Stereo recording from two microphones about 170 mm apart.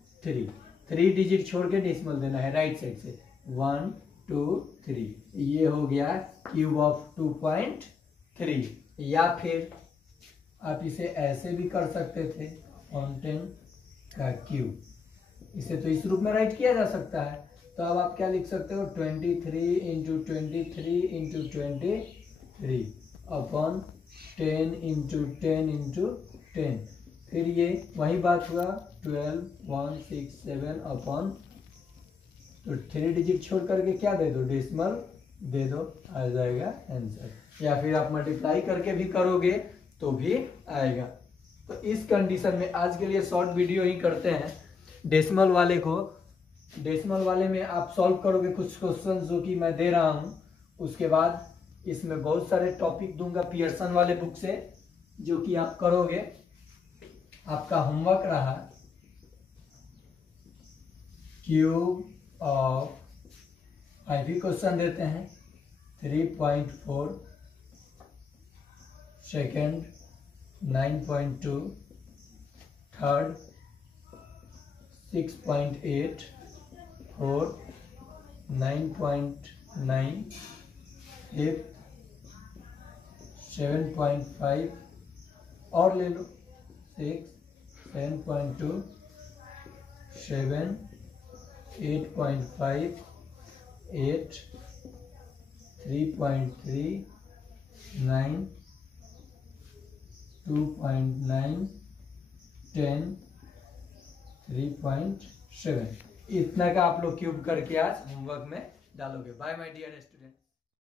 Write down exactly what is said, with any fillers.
Three, three digit छोड़ के decimal देना है राइट साइड से, वन टू थ्री, ये हो गया cube of two point three. या फिर आप इसे ऐसे भी कर सकते थे, वन टेन का क्यूब, इसे तो इस रूप में राइट किया जा सकता है। तो अब आप क्या लिख सकते हो, twenty three into twenty three into twenty three upon ten into ten into ten, फिर ये वही बात हुआ twelve one six seven upon, तो थ्री डिजिट छोड़ करके क्या दे दो, डेसिमल दे दो, आ जाएगा आंसर। या फिर आप मल्टीप्लाई करके भी करोगे तो भी आएगा। तो इस कंडीशन में आज के लिए शॉर्ट वीडियो ही करते हैं। डेसिमल वाले को, डेसिमल वाले में आप सॉल्व करोगे कुछ क्वेश्चन जो कि मैं दे रहा हूँ, उसके बाद इसमें बहुत सारे टॉपिक दूंगा पियर्सन वाले बुक से, जो कि आप करोगे। आपका होमवर्क रहा cube of, five he question देते हैं, three point four, second nine point two, third six point eight, fourth nine point nine, fifth seven point five, और ले लो six, seven point two, seven, eight point five, eight, three point three, nine, two point nine, ten, three point seven. इतना का आप लोग cube करके आज homework में डालोगे। Bye my dear student.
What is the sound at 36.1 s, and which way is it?
Speech, centre (ahead or behind).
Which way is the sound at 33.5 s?
Centre (ahead or behind).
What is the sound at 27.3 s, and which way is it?
Speech, centre (ahead or behind).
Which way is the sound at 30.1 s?
5° right (ahead or behind).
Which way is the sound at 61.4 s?
10° left (ahead or behind).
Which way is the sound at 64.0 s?
10° left (ahead or behind).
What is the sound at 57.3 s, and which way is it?
Speech, 10° left (ahead or behind).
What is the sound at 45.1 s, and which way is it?
Speech, 5° left (ahead or behind).